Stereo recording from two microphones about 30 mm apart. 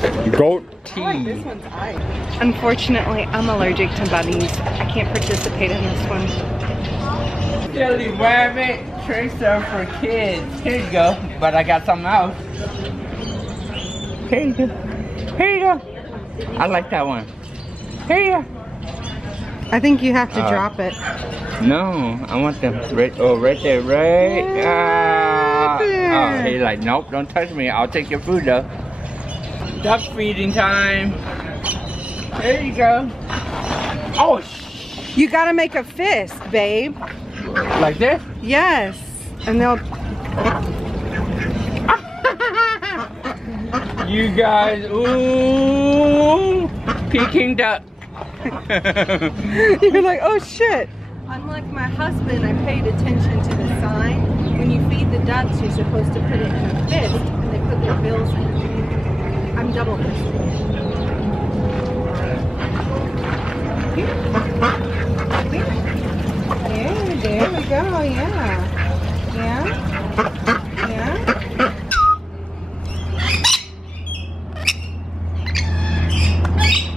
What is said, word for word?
Goat tea. I like this one's eye. Unfortunately, I'm allergic to bunnies. I can't participate in this one. Jelly rabbit tricks are for kids. Here you go. But I got something else. Here you go. Here you go. I like that one. Here you go. I think you have to uh, drop it. No, I want them right. Oh, right there, right. Uh, oh, he's like, nope, don't touch me. I'll take your food though. Duck feeding time. There you go. Oh, sh you gotta make a fist, babe. Like this? Yes. And they'll. You guys, ooh, Peking duck. You're like, oh shit. Unlike my husband, I paid attention to the sign. When you feed the ducks, you're supposed to put it in a fist, and they put their bills in. I'm double fisted. There, there we go, yeah. Yeah? Yeah?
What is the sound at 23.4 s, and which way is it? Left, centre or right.
Speech, right.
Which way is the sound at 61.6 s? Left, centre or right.
Centre.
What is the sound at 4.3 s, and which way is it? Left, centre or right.
Speech, right.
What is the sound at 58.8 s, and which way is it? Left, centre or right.
Vehicle, centre.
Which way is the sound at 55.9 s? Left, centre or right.
Centre.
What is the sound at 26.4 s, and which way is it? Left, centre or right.
Speech, right.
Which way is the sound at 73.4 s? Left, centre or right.
Centre.